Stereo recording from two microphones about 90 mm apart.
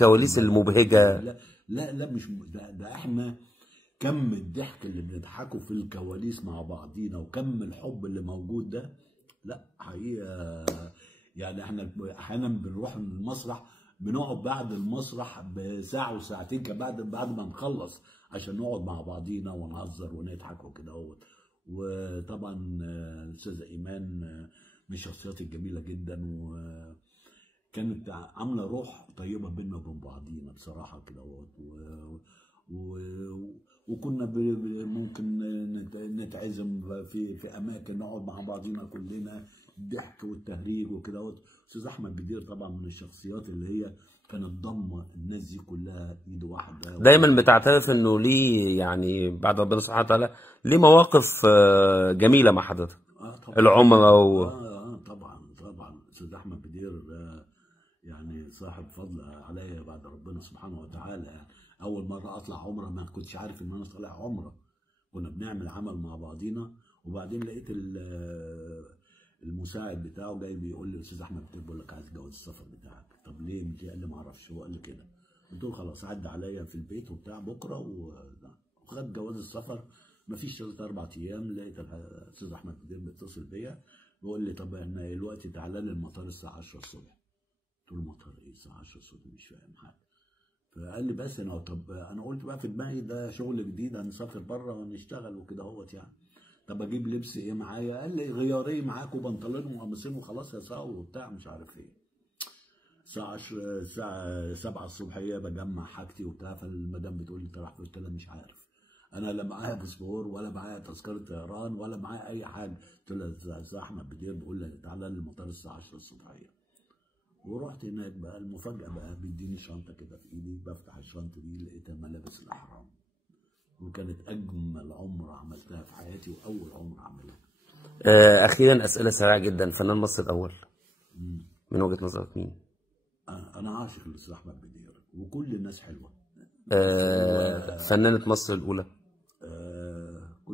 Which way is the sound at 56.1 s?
20° left (ahead or behind).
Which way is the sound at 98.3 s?
30° left (ahead or behind).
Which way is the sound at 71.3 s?
20° left (ahead or behind).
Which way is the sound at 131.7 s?
40° left (ahead or behind).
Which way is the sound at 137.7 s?
40° left (ahead or behind).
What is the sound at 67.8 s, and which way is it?
A man's voice, 20° left (ahead or behind).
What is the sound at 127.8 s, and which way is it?
A man's voice, 25° left (ahead or behind).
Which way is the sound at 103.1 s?
20° left (ahead or behind).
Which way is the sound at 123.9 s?
20° left (ahead or behind).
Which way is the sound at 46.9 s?
25° left (ahead or behind).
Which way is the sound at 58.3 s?
20° left (ahead or behind).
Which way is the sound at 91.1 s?
20° left (ahead or behind).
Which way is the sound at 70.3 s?
20° left (ahead or behind).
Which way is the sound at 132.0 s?
30° left (ahead or behind).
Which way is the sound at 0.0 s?
35° left (ahead or behind).